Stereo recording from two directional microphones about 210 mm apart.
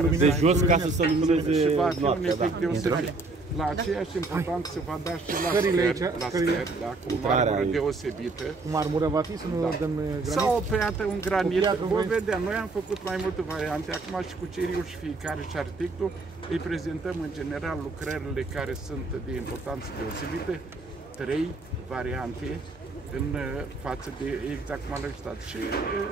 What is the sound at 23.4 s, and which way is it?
Speech, 5° right (ahead or behind).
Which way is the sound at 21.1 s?
5° right (ahead or behind).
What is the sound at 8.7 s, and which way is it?
Speech, 15° right (ahead or behind).